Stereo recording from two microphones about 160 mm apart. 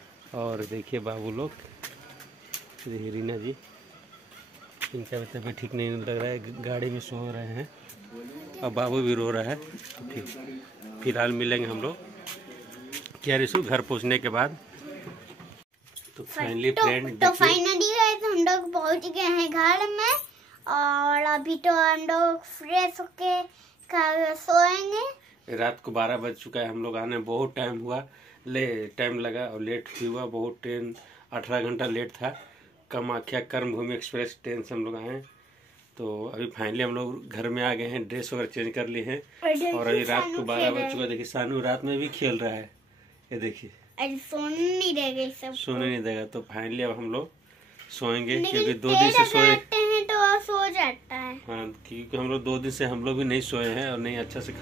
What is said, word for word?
और देखिए बाबू लोग, देखिए रीना जी, इनका तबीयत ठीक नहीं लग रहा है, गाड़ी में सो रहे हैं और बाबू भी रो रहा है। ठीक, फिलहाल मिलेंगे हम लोग क्या रिशु घर पहुंचने के बाद। तो फाइनली फ्रेंड तो फाइनली हम लोग पहुंच गए हैं घर में और अभी तो हम लोग फ्रेश होके सोएंगे। रात को बारह बज चुका है, हम लोग आने बहुत टाइम हुआ, ले टाइम लगा और लेट भी हुआ बहुत। ट्रेन अठारह घंटा लेट था। कामाख्या कर्मभूमि एक्सप्रेस ट्रेन से हम लोग आए। तो अभी फाइनली हम लोग घर में आ गए हैं, ड्रेस वगैरह चेंज कर लिए हैं और अभी रात को बारह बज चुका है। देखिए सानू रात में भी खेल रहा है, ये देखिए सोने नहीं देगा, सब सोने नहीं देगा। तो फाइनली अब हम लोग सोएंगे क्योंकि दो दिन से सोए हैं तो सो जाता है। हाँ, क्योंकि हम लोग दो दिन से हम लोग भी नहीं सोए हैं और नहीं अच्छा से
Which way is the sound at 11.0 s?
5° left (ahead or behind).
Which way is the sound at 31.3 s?
Centre (ahead or behind).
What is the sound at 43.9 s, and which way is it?
Speech, 5° right (ahead or behind).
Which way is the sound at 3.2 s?
25° right (ahead or behind).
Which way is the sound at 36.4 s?
Centre (ahead or behind).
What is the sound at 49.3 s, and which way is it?
Child singing, 10° left (ahead or behind).